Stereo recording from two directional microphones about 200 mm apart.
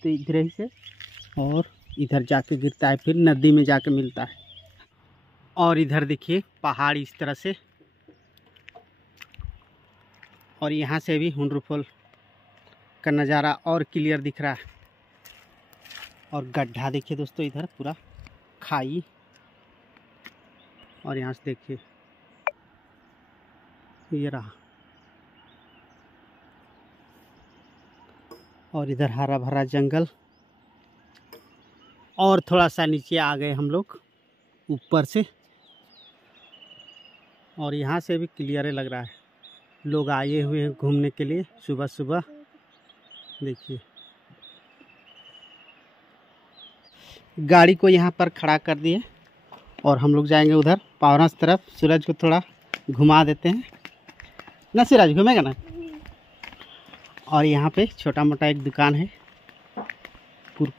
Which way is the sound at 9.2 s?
5° left (ahead or behind).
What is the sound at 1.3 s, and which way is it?
Speech, 40° left (ahead or behind).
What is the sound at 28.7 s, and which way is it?
A man's voice, centre (ahead or behind).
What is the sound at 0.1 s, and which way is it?
Speech, centre (ahead or behind).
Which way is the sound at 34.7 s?
30° right (ahead or behind).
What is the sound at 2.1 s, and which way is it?
Speech, 25° left (ahead or behind).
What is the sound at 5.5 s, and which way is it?
Speech, centre (ahead or behind).